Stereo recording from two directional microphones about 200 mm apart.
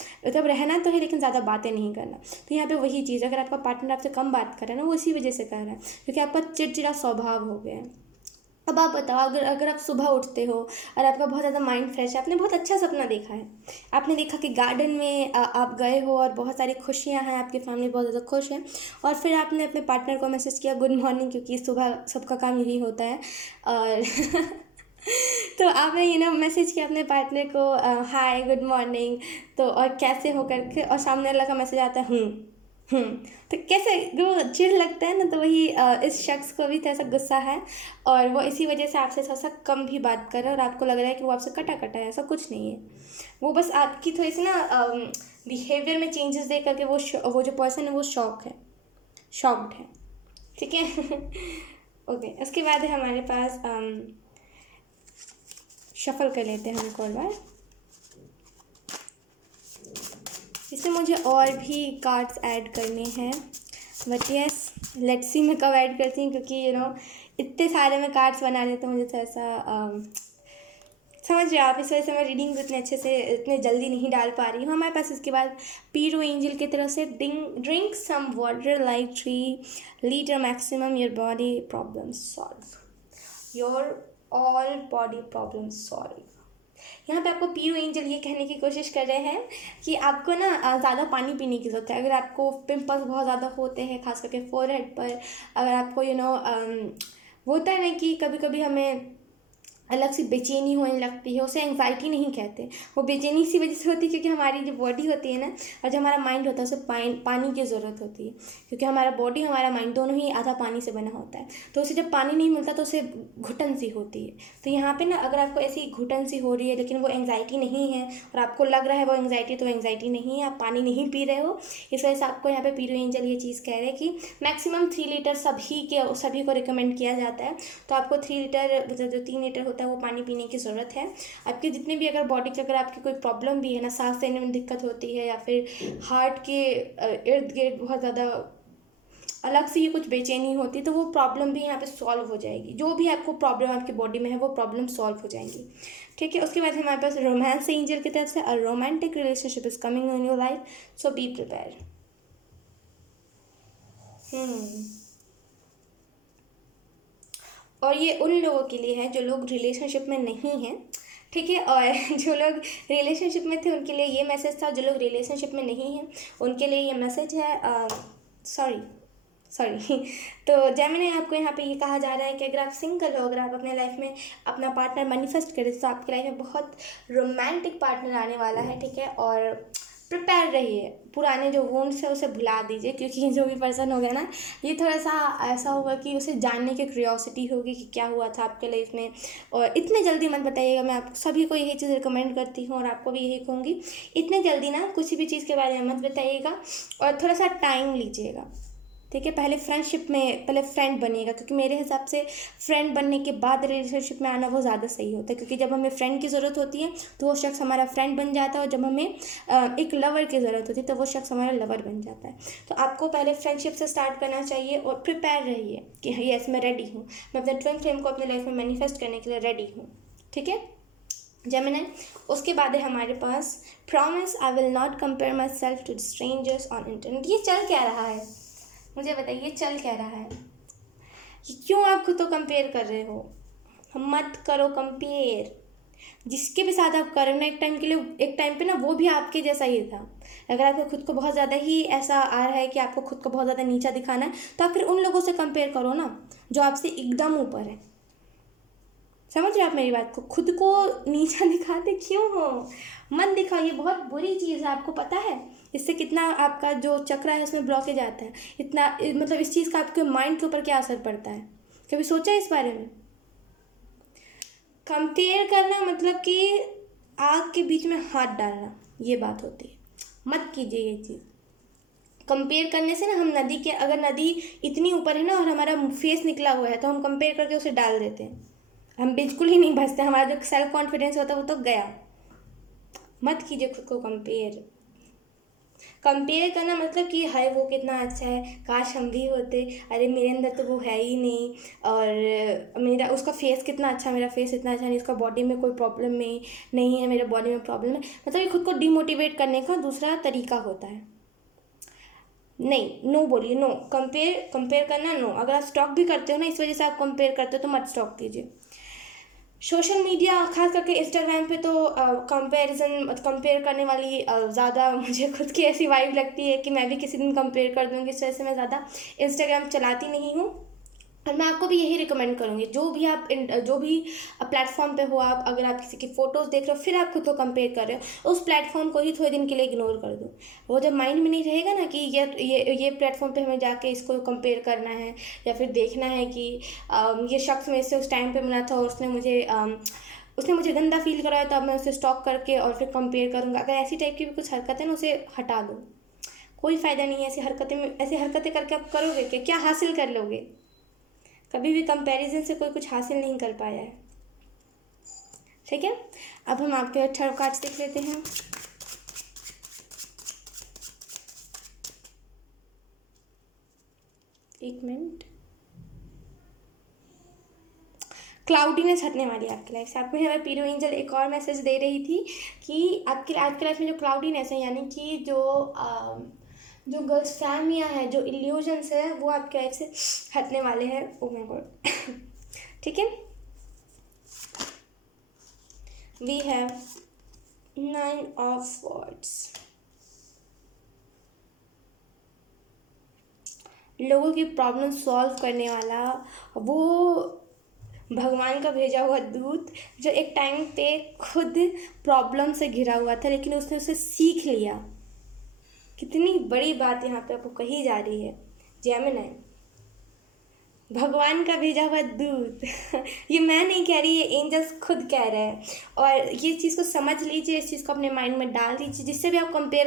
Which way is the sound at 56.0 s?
35° right (ahead or behind).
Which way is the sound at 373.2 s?
40° right (ahead or behind).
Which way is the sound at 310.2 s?
45° right (ahead or behind).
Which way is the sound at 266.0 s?
45° right (ahead or behind).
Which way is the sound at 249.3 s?
35° right (ahead or behind).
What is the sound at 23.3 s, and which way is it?
A woman's voice, 35° right (ahead or behind).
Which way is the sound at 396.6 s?
35° right (ahead or behind).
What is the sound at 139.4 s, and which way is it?
A woman's voice, 40° right (ahead or behind).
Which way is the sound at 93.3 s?
35° right (ahead or behind).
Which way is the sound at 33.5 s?
40° right (ahead or behind).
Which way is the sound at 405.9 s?
40° right (ahead or behind).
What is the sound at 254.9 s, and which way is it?
A woman's voice, 35° right (ahead or behind).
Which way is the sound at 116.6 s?
40° right (ahead or behind).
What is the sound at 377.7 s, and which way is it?
A woman's voice, 40° right (ahead or behind).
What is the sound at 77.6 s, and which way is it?
A woman's voice, 50° right (ahead or behind).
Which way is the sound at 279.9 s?
35° right (ahead or behind).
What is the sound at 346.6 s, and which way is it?
A woman's voice, 40° right (ahead or behind).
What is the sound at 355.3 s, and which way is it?
A woman's voice, 35° right (ahead or behind).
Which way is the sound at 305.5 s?
40° right (ahead or behind).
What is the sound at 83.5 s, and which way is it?
A woman's voice, 50° right (ahead or behind).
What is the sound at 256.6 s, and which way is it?
A woman's voice, 40° right (ahead or behind).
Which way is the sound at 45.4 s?
45° right (ahead or behind).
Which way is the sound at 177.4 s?
60° right (ahead or behind).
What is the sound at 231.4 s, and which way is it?
A woman's voice, 35° right (ahead or behind).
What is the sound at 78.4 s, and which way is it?
A woman's voice, 35° right (ahead or behind).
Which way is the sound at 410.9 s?
40° right (ahead or behind).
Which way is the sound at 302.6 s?
40° right (ahead or behind).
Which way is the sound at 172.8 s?
50° right (ahead or behind).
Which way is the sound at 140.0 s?
35° right (ahead or behind).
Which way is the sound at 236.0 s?
35° right (ahead or behind).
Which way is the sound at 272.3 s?
45° right (ahead or behind).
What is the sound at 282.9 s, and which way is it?
A woman's voice, 40° right (ahead or behind).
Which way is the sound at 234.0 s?
50° right (ahead or behind).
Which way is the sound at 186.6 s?
35° right (ahead or behind).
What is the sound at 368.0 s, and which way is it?
A woman's voice, 35° right (ahead or behind).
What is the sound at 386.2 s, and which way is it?
A woman's voice, 45° right (ahead or behind).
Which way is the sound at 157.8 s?
50° right (ahead or behind).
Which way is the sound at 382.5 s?
35° right (ahead or behind).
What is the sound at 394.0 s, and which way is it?
A woman's voice, 45° right (ahead or behind).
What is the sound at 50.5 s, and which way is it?
A woman's voice, 45° right (ahead or behind).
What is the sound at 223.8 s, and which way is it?
A woman's voice, 40° right (ahead or behind).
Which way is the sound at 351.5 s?
50° right (ahead or behind).